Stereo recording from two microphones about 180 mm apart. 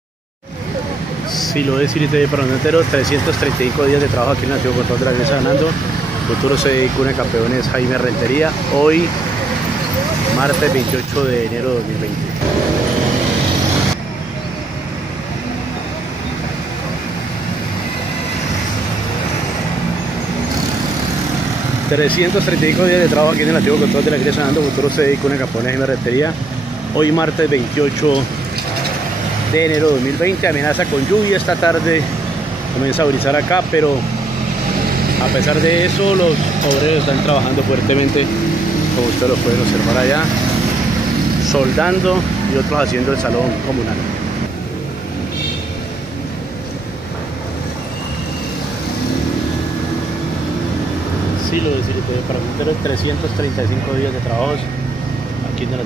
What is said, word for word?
Siloé Sirite para un entero, trescientos treinta y cinco días de trabajo aquí en el antiguo control de la Iglesia ganando. Futuro se cuna de campeones Jaime Rentería. Hoy, martes veintiocho de enero de dos mil veinte. trescientos treinta y cinco días de trabajo aquí en el antiguo control de la Iglesia ganando. Futuro se cuna de campeones Jaime Rentería. Hoy, martes veintiocho de enero de dos mil veinte, amenaza con lluvia esta tarde, comienza a brizar acá, pero a pesar de eso los obreros están trabajando fuertemente, como ustedes lo pueden observar allá, soldando y otros haciendo el salón comunal. Sí, lo deciré, para meter trescientos treinta y cinco días de trabajo aquí en el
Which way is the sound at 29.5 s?
20° left (ahead or behind).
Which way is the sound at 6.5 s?
15° left (ahead or behind).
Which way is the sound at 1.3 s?
Centre (ahead or behind).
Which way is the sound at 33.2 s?
20° left (ahead or behind).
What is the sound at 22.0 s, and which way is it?
Speech, 20° left (ahead or behind).